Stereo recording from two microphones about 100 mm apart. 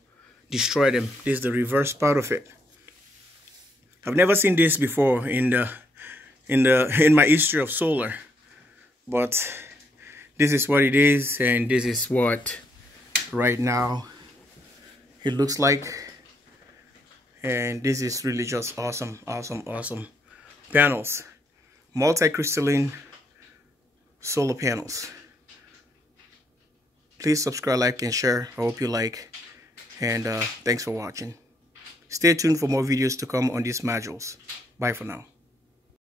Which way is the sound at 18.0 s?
35° right (ahead or behind).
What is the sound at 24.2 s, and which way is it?
Speech, 30° right (ahead or behind).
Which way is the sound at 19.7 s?
15° right (ahead or behind).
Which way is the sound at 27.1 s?
35° right (ahead or behind).